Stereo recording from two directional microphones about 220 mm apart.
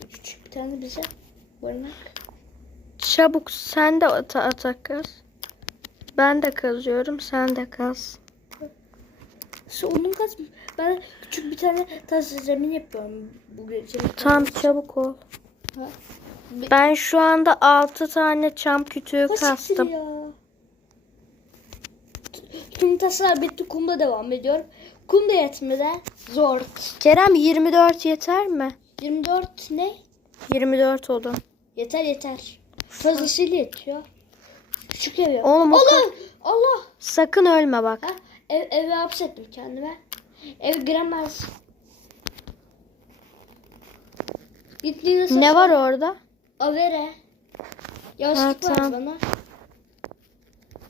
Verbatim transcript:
Küçük bir tane bize barınak. Çabuk sen de ata atak kaz. Ben de kazıyorum, sen de kaz. Şu onun kaz. Ben küçük bir tane taş zemin yapıyorum bu gece. Tam çabuk ol. Ha? Ben şu anda altı tane çam kütüğü kastım. Tüm taşlar bitti, kumda devam ediyor. Kum da yetmedi. Zor. Kerem yirmi dört yeter mi? yirmi dört ne? yirmi dört oldu. Yeter yeter. Fazlasıyla yetiyor. Küçük ev yap. Oğlum, Allah! Allah! Sakın ölme bak. Ha? Ev, eve hapsettim kendime. Ev giremez. Ne var orada? Avere. Yastık var bana.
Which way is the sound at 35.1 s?
20° left (ahead or behind).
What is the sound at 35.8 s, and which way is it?
Speech, 40° left (ahead or behind).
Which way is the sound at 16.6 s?
5° left (ahead or behind).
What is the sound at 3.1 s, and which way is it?
Speech, 15° left (ahead or behind).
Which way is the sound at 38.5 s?
35° left (ahead or behind).